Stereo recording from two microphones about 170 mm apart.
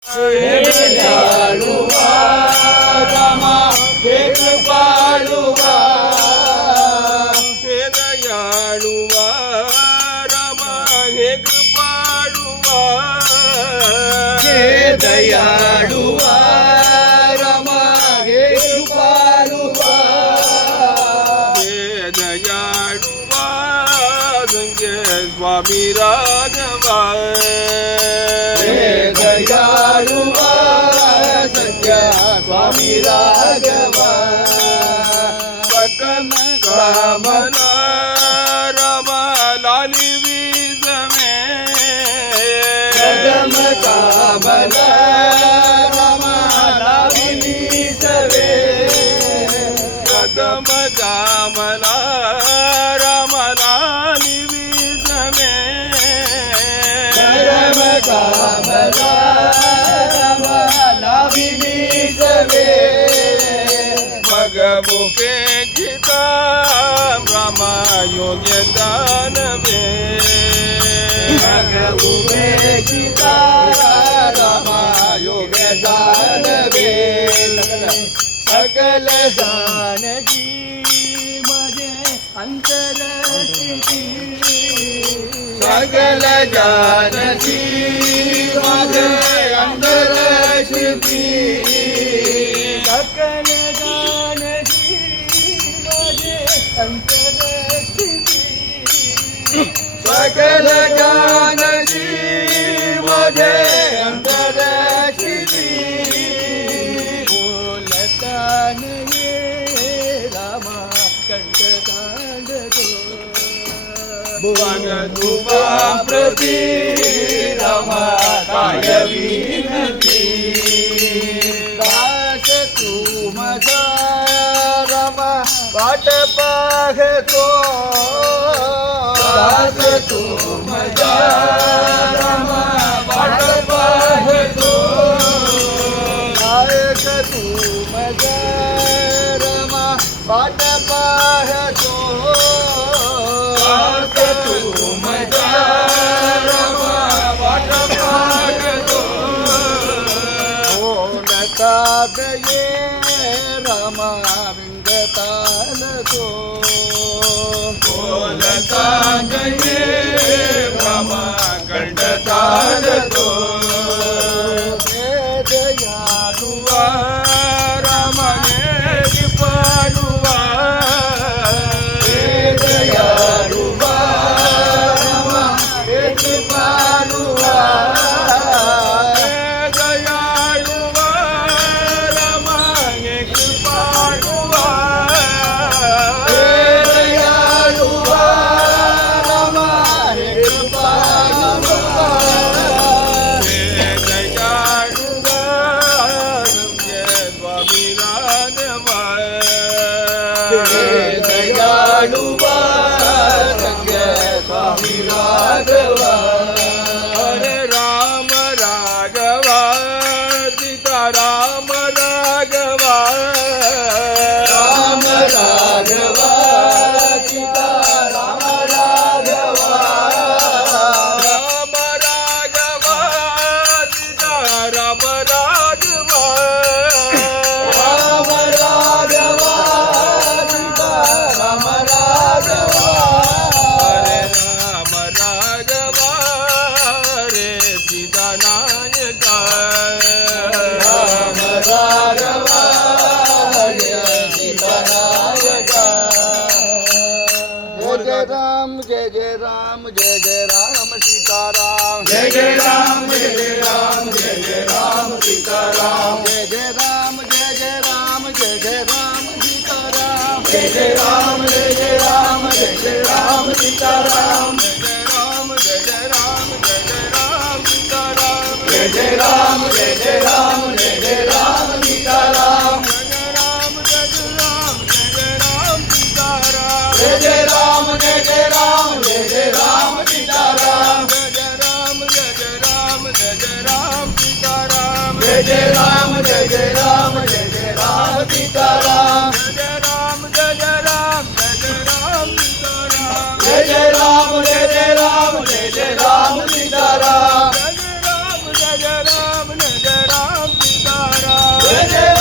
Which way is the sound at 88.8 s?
45° right (ahead or behind).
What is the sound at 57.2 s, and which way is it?
Music, 65° right (ahead or behind).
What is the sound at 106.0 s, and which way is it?
Mantra, 10° left (ahead or behind).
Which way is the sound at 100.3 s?
60° right (ahead or behind).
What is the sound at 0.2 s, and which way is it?
Speech, 5° right (ahead or behind).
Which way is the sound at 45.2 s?
90° right.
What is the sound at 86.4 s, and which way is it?
Mantra, 70° right (ahead or behind).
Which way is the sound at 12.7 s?
10° right (ahead or behind).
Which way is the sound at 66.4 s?
10° right (ahead or behind).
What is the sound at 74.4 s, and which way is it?
Music, 70° right (ahead or behind).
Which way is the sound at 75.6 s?
60° right (ahead or behind).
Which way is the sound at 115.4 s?
Centre (ahead or behind).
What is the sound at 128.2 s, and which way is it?
Music, 25° right (ahead or behind).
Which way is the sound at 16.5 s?
75° left (ahead or behind).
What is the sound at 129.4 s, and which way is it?
Mantra, 30° left (ahead or behind).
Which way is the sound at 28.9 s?
60° right (ahead or behind).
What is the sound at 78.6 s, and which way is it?
Music, 65° right (ahead or behind).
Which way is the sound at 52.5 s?
10° right (ahead or behind).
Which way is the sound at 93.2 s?
15° left (ahead or behind).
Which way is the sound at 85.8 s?
80° right.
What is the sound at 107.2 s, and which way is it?
Music, 10° left (ahead or behind).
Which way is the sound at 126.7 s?
15° right (ahead or behind).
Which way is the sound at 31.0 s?
80° right.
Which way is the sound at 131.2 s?
15° left (ahead or behind).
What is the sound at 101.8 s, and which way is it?
Music, 45° right (ahead or behind).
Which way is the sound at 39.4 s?
10° right (ahead or behind).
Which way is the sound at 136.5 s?
15° right (ahead or behind).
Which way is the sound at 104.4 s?
45° right (ahead or behind).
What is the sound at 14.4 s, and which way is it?
Music, 80° left.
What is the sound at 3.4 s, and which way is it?
Music, 35° right (ahead or behind).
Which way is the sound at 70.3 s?
10° right (ahead or behind).